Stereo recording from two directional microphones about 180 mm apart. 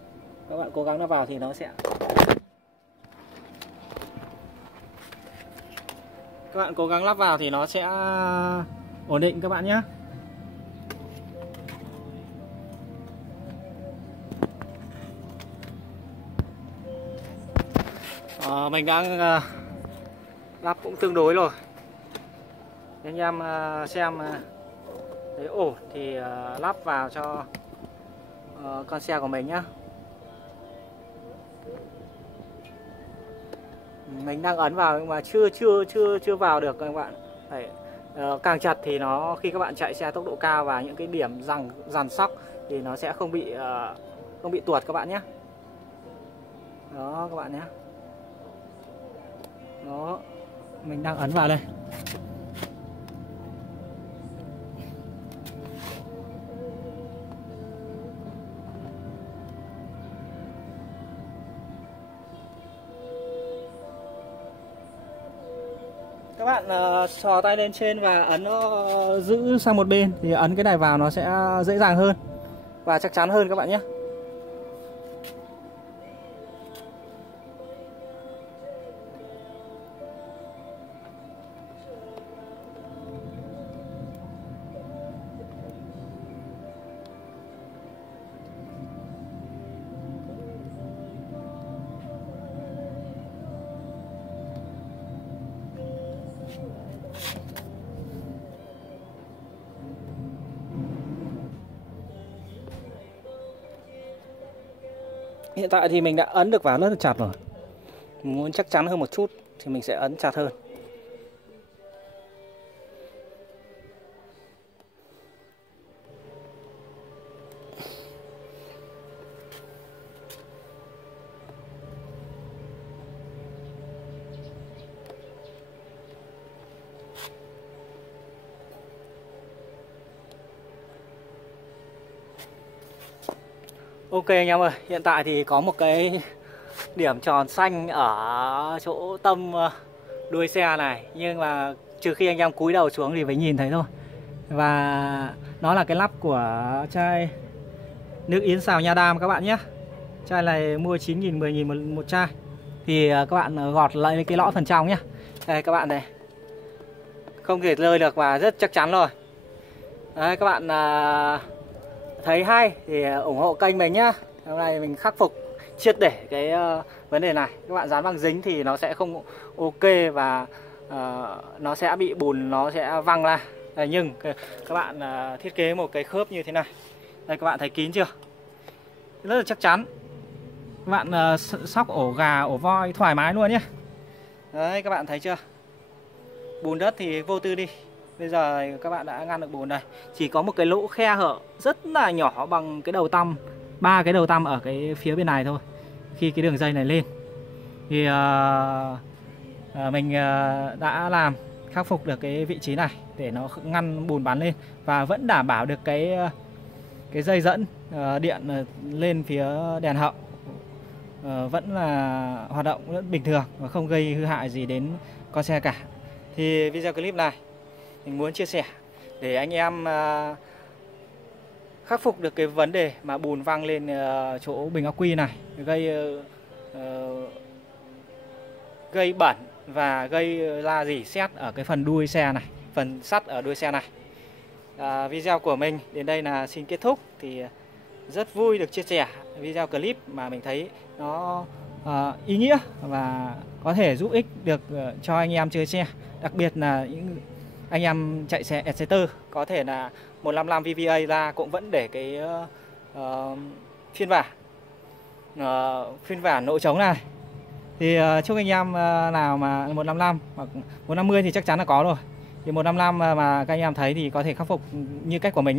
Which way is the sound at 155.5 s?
5° right (ahead or behind).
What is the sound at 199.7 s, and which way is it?
Speech, 5° right (ahead or behind).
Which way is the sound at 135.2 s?
20° right (ahead or behind).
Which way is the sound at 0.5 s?
35° right (ahead or behind).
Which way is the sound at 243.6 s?
5° right (ahead or behind).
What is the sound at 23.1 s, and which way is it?
Speech, 5° right (ahead or behind).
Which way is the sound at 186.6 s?
Centre (ahead or behind).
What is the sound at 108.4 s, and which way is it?
Speech, 20° right (ahead or behind).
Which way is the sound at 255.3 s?
Centre (ahead or behind).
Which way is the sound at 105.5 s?
35° right (ahead or behind).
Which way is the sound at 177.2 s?
5° right (ahead or behind).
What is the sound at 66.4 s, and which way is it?
Speech, 20° right (ahead or behind).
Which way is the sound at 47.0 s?
10° right (ahead or behind).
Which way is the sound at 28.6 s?
10° right (ahead or behind).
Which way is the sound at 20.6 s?
15° right (ahead or behind).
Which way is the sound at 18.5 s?
40° right (ahead or behind).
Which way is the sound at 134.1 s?
5° left (ahead or behind).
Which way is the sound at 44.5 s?
15° right (ahead or behind).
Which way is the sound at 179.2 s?
Centre (ahead or behind).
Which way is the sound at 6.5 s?
30° right (ahead or behind).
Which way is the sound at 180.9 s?
Centre (ahead or behind).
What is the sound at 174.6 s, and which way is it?
Speech, 10° right (ahead or behind).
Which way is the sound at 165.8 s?
Centre (ahead or behind).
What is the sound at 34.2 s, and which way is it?
Speech, 15° right (ahead or behind).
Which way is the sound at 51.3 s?
35° right (ahead or behind).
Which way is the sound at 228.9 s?
Centre (ahead or behind).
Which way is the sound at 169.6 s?
15° left (ahead or behind).